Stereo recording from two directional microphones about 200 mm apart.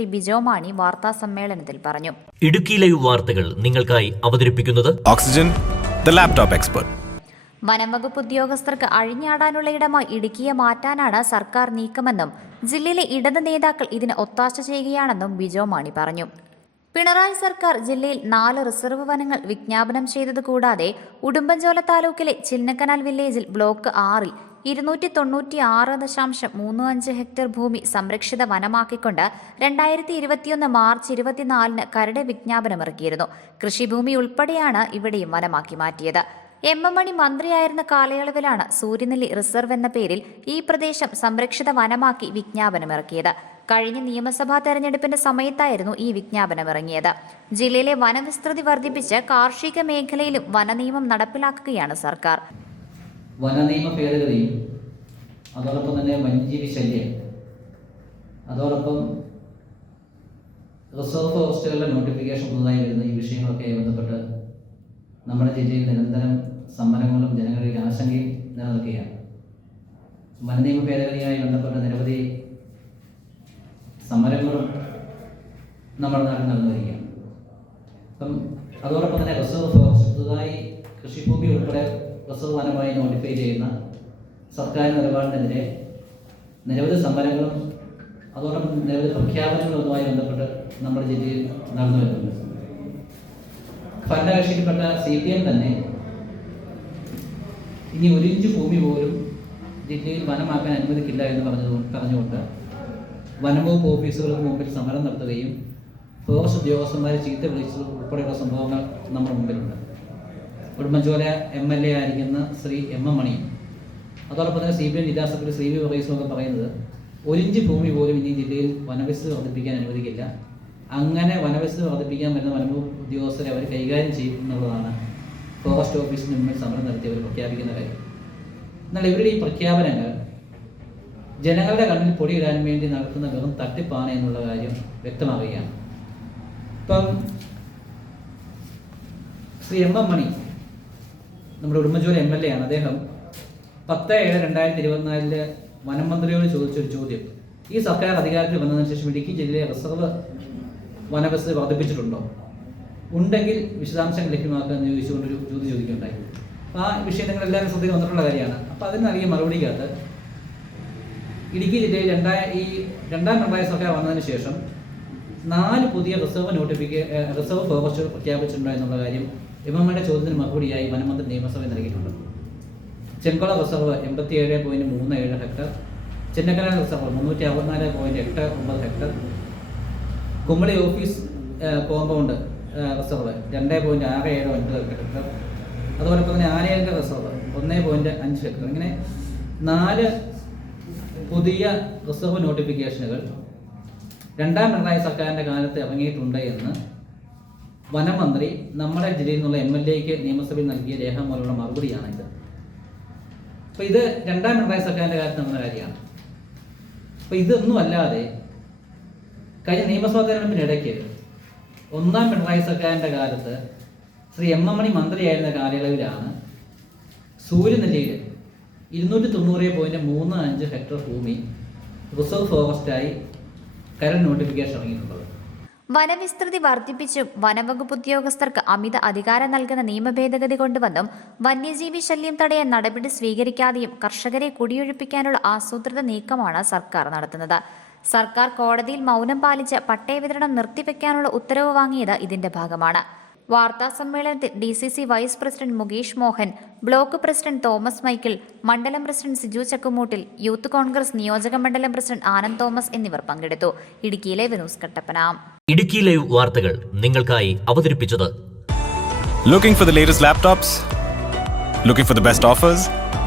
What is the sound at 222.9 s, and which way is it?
A man's voice, 5° left (ahead or behind).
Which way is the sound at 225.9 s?
30° left (ahead or behind).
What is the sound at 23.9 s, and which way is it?
A woman's voice, 25° left (ahead or behind).